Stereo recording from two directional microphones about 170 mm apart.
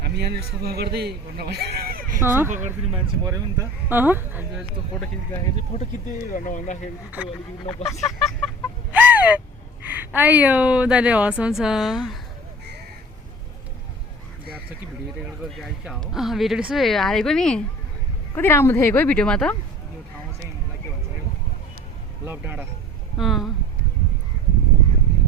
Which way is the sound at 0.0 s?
75° right (ahead or behind).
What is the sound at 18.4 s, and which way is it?
Speech, 15° left (ahead or behind).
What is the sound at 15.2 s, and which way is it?
Speech, 5° right (ahead or behind).